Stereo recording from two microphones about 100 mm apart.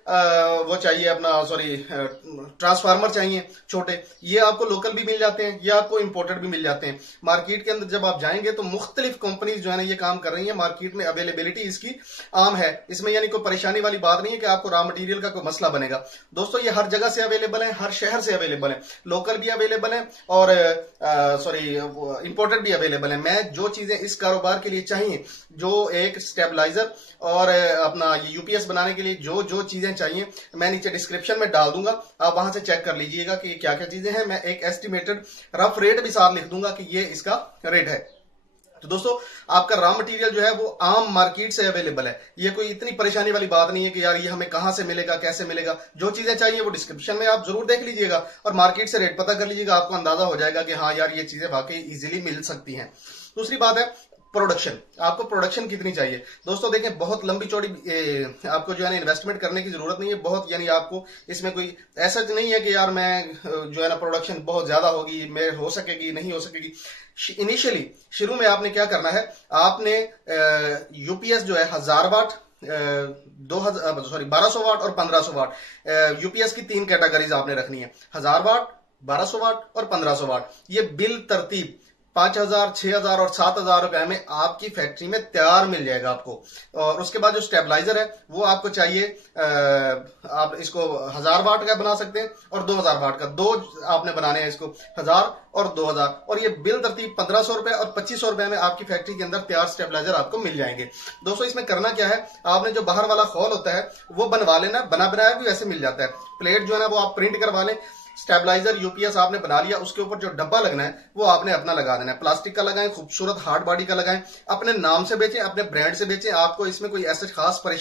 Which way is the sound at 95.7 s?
30° left (ahead or behind).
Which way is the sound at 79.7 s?
25° left (ahead or behind).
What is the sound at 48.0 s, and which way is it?
Speech, 25° left (ahead or behind).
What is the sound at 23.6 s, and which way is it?
A man's voice, 30° left (ahead or behind).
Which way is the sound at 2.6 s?
30° left (ahead or behind).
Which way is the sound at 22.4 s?
25° left (ahead or behind).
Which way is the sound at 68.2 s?
30° left (ahead or behind).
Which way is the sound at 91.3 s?
25° left (ahead or behind).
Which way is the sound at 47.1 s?
20° left (ahead or behind).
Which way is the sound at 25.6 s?
25° left (ahead or behind).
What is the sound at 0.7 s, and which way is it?
Speech, 20° left (ahead or behind).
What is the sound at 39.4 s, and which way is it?
A man's voice, 30° left (ahead or behind).